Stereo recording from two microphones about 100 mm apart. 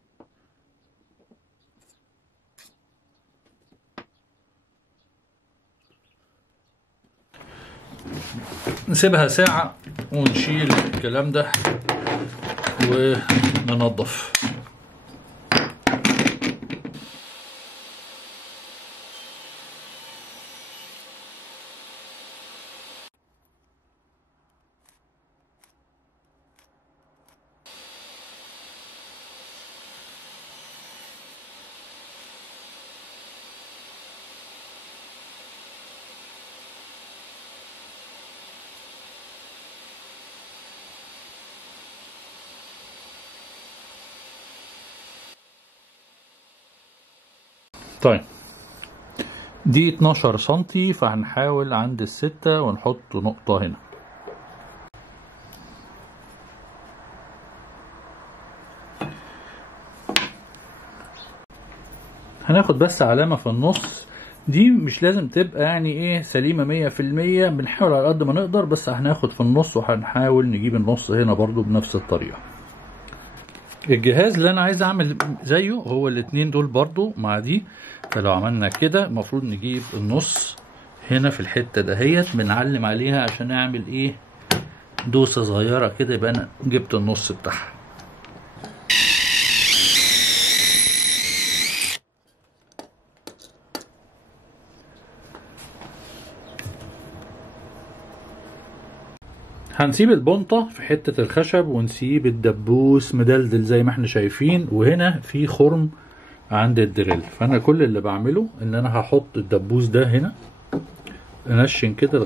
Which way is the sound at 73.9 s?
20° right (ahead or behind).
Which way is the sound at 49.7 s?
35° right (ahead or behind).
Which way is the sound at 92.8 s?
5° right (ahead or behind).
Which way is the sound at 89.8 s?
Centre (ahead or behind).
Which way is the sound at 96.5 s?
15° right (ahead or behind).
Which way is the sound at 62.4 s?
20° left (ahead or behind).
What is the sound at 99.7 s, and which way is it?
Speech, 15° right (ahead or behind).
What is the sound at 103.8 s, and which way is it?
Speech, 15° right (ahead or behind).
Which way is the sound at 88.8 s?
Centre (ahead or behind).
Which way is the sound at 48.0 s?
15° right (ahead or behind).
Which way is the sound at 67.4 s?
25° left (ahead or behind).